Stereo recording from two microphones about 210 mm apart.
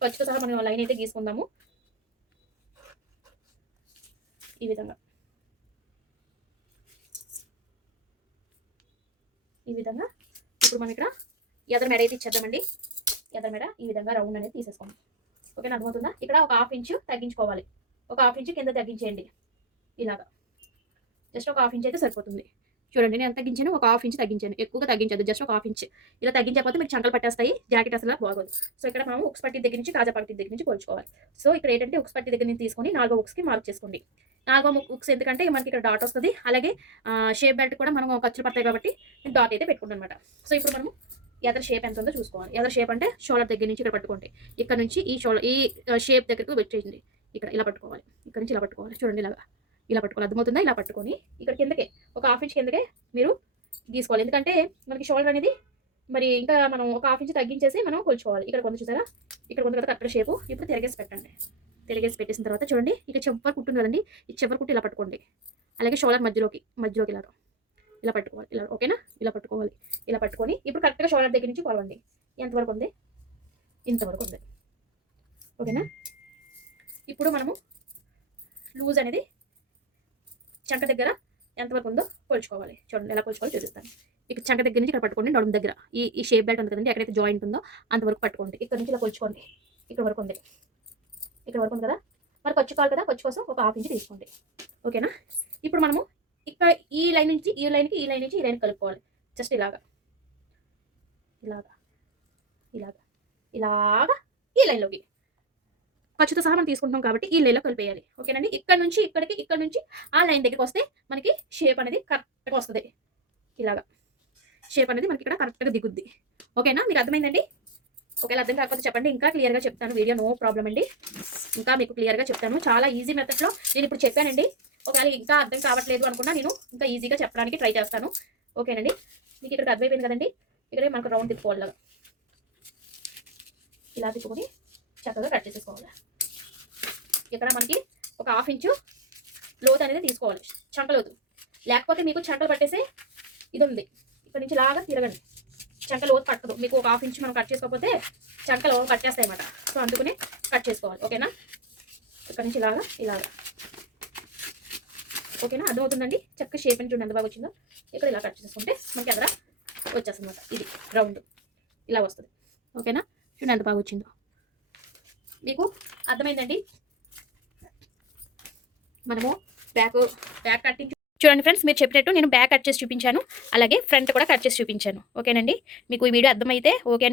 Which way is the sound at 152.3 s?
55° right (ahead or behind).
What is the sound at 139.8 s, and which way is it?
Speech, 55° right (ahead or behind).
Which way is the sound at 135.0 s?
35° right (ahead or behind).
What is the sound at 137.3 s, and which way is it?
Speech, 55° right (ahead or behind).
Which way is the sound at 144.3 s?
40° right (ahead or behind).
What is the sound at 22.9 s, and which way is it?
A woman's voice, 45° right (ahead or behind).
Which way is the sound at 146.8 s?
55° right (ahead or behind).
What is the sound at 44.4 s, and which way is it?
A woman's voice, 55° right (ahead or behind).